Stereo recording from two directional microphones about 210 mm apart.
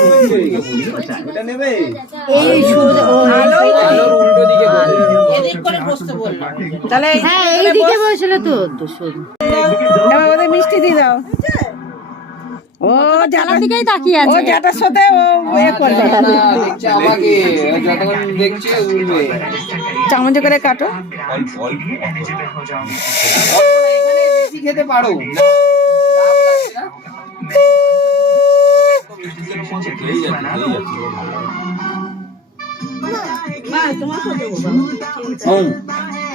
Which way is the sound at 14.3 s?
55° left (ahead or behind).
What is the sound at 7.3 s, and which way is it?
A woman's voice, 10° right (ahead or behind).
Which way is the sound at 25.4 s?
50° left (ahead or behind).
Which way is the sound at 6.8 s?
10° left (ahead or behind).